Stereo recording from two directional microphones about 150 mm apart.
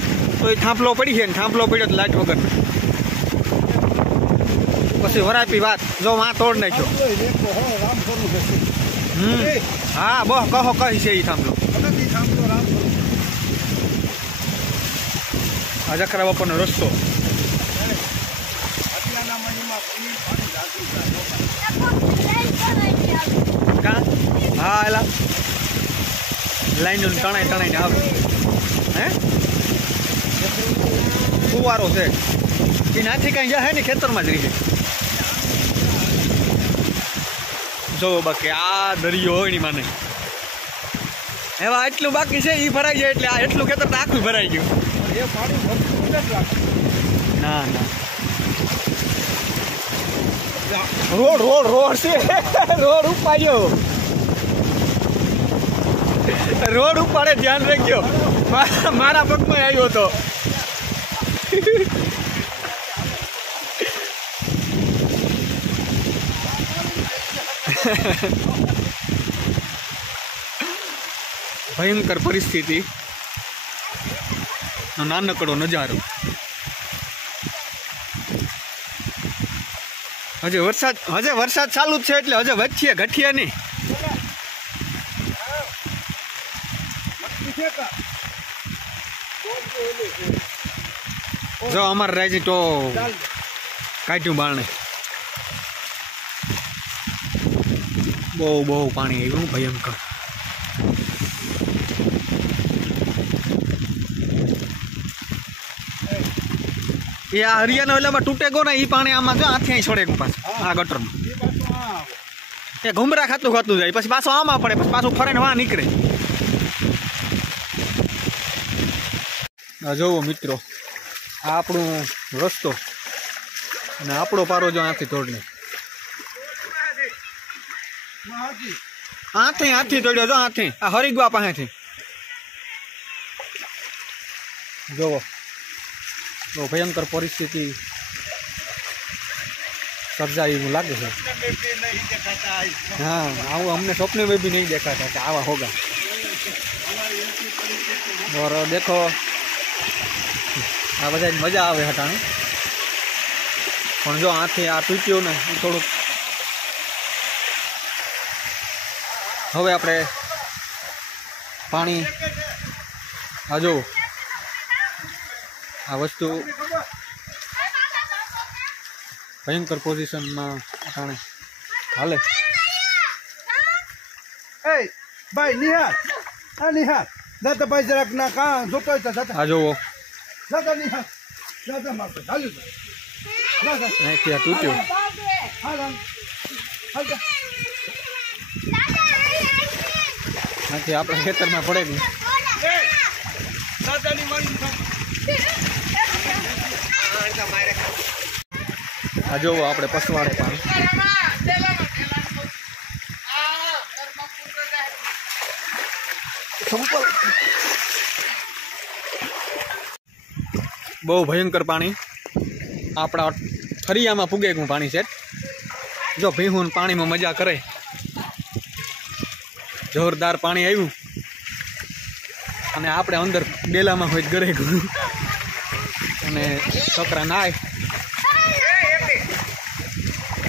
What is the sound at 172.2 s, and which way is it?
Children playing, 75° right (ahead or behind).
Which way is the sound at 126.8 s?
15° left (ahead or behind).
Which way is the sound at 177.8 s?
20° left (ahead or behind).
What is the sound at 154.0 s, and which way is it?
Speech, 20° right (ahead or behind).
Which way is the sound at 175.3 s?
20° left (ahead or behind).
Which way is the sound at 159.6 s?
Centre (ahead or behind).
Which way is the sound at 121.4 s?
25° right (ahead or behind).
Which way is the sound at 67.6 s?
15° right (ahead or behind).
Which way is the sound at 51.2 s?
25° right (ahead or behind).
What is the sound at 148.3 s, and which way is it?
Speech, 15° right (ahead or behind).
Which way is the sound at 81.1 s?
20° right (ahead or behind).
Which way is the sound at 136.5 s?
10° right (ahead or behind).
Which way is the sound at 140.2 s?
15° right (ahead or behind).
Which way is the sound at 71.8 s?
15° right (ahead or behind).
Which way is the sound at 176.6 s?
35° left (ahead or behind).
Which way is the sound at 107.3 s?
5° right (ahead or behind).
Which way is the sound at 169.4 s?
5° right (ahead or behind).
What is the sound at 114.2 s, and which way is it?
Speech, 15° right (ahead or behind).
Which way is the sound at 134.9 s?
20° right (ahead or behind).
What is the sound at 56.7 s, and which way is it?
Speech, 15° right (ahead or behind).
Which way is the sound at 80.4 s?
10° right (ahead or behind).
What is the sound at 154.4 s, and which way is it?
Speech, 5° right (ahead or behind).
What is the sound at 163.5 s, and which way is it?
Speech, 10° right (ahead or behind).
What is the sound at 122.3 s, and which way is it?
Speech, 10° right (ahead or behind).